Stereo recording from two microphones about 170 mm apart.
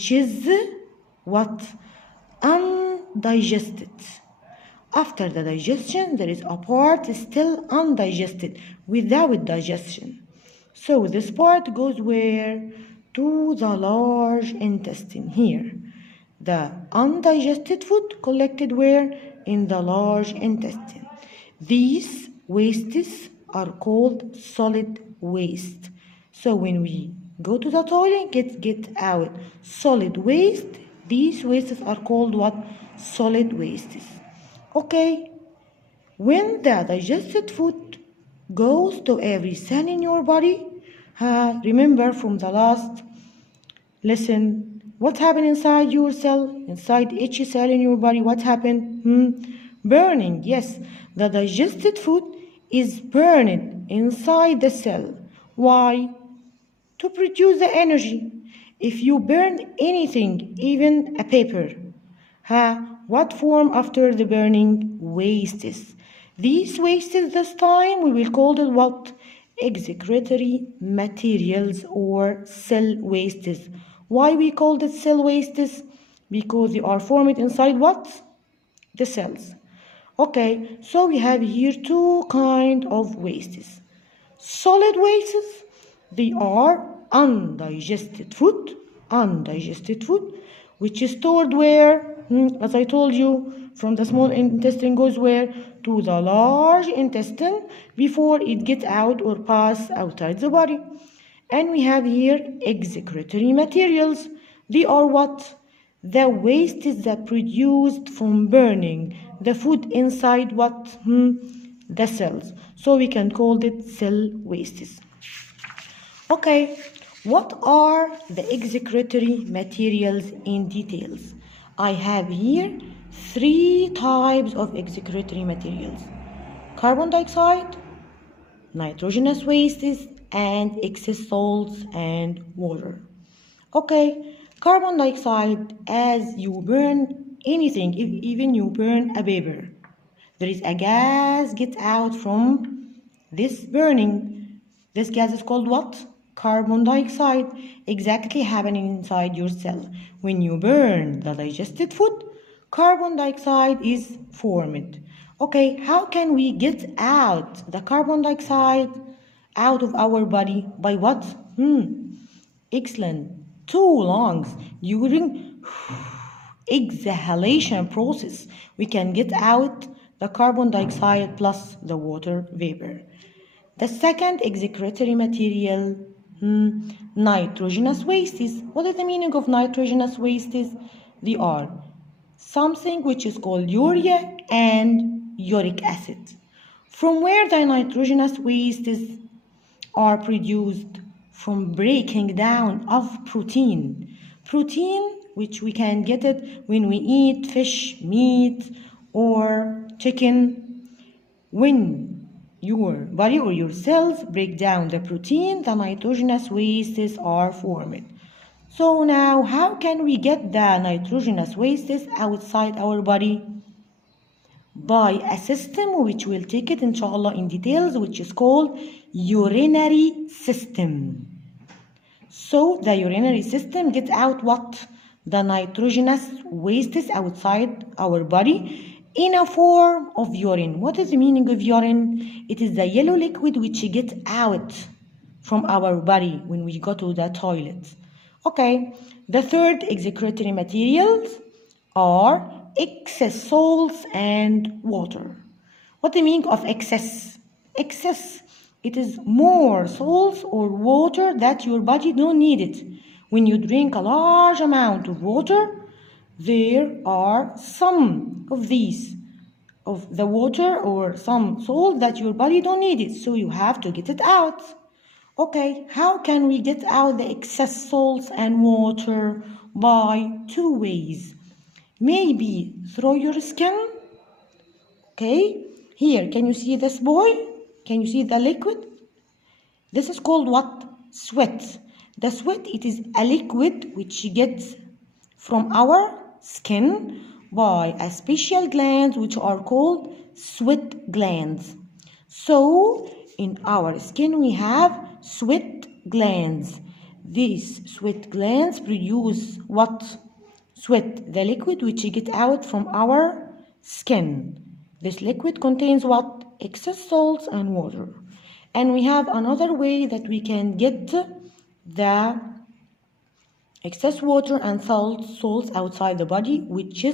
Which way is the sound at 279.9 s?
35° left (ahead or behind).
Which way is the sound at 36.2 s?
45° left (ahead or behind).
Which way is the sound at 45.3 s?
45° left (ahead or behind).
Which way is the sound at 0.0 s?
45° left (ahead or behind).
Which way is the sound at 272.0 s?
40° left (ahead or behind).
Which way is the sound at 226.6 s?
40° left (ahead or behind).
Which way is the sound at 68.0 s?
45° left (ahead or behind).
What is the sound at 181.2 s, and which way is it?
A woman's voice, 35° left (ahead or behind).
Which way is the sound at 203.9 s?
45° left (ahead or behind).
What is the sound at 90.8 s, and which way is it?
A woman's voice, 40° left (ahead or behind).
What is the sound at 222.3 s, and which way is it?
A woman's voice, 35° left (ahead or behind).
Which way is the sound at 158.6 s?
40° left (ahead or behind).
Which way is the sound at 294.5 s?
35° left (ahead or behind).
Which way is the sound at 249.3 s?
40° left (ahead or behind).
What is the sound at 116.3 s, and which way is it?
A woman's voice, 45° left (ahead or behind).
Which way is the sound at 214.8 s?
40° left (ahead or behind).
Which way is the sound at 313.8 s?
30° left (ahead or behind).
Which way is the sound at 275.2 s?
35° left (ahead or behind).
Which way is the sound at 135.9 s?
40° left (ahead or behind).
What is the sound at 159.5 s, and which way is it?
A woman's voice, 40° left (ahead or behind).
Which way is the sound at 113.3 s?
40° left (ahead or behind).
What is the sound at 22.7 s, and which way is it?
A woman's voice, 50° left (ahead or behind).